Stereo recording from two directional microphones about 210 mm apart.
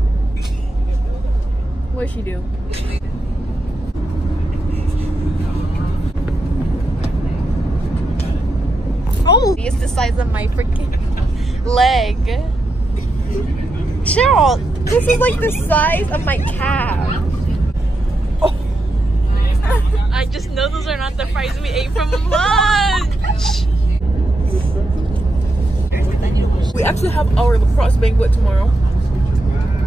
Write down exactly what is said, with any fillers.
What'd she do? Oh, it's the size of my freaking leg. Cheryl, this is like the size of my calf. Oh. I just know those are not the fries we ate from lunch. We actually have our lacrosse banquet tomorrow.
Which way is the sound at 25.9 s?
10° right (ahead or behind).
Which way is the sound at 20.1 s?
Centre (ahead or behind).